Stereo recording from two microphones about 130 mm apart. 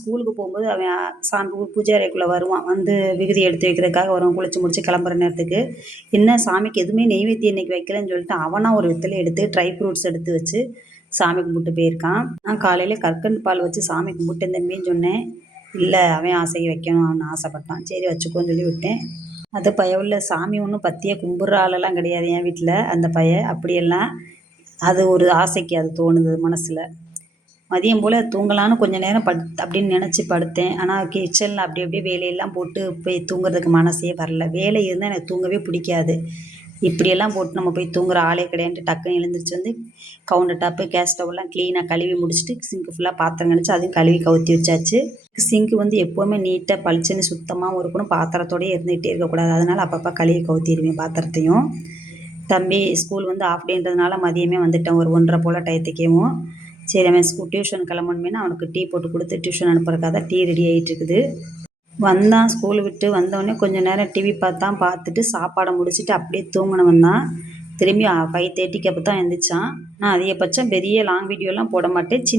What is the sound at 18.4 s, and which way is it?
Speech, 10° right (ahead or behind).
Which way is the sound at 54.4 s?
15° right (ahead or behind).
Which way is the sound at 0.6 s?
15° right (ahead or behind).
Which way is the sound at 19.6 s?
20° right (ahead or behind).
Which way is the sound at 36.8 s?
15° right (ahead or behind).